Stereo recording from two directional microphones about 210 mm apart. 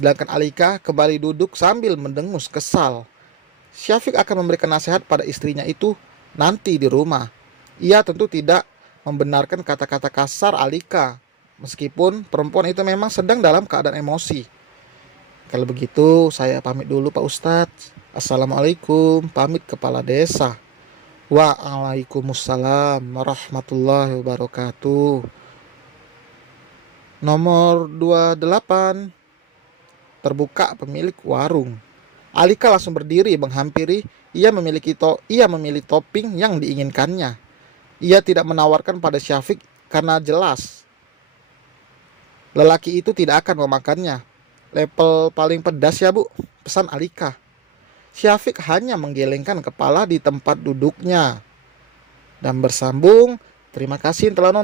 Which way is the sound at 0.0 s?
40° right (ahead or behind).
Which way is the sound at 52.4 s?
40° right (ahead or behind).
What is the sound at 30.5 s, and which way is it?
Speech, 40° right (ahead or behind).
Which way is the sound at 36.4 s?
40° right (ahead or behind).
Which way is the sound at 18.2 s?
40° right (ahead or behind).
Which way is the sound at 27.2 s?
35° right (ahead or behind).